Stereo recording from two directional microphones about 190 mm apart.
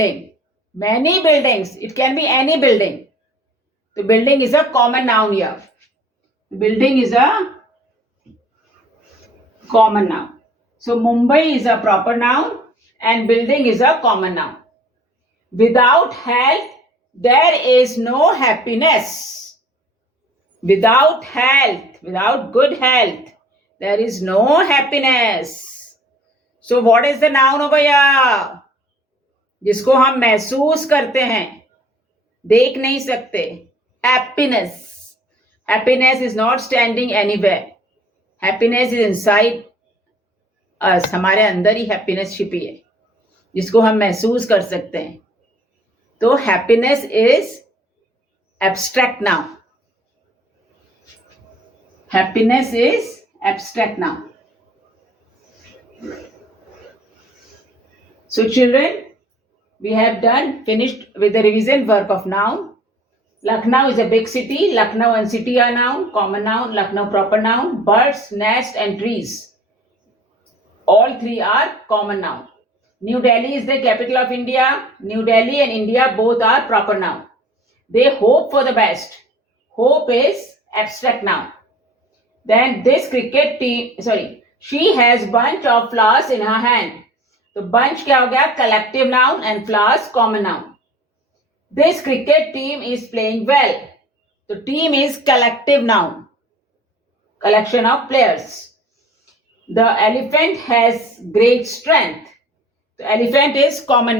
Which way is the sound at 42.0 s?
15° left (ahead or behind).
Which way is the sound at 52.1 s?
Centre (ahead or behind).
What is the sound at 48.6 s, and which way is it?
A woman's voice, 5° left (ahead or behind).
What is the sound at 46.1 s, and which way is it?
A woman's voice, 10° left (ahead or behind).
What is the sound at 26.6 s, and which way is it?
A woman's voice, 5° left (ahead or behind).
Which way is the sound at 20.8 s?
15° left (ahead or behind).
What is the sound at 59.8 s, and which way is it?
A woman's voice, 20° left (ahead or behind).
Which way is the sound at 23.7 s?
Centre (ahead or behind).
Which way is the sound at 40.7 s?
10° left (ahead or behind).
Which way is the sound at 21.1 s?
Centre (ahead or behind).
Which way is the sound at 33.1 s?
10° left (ahead or behind).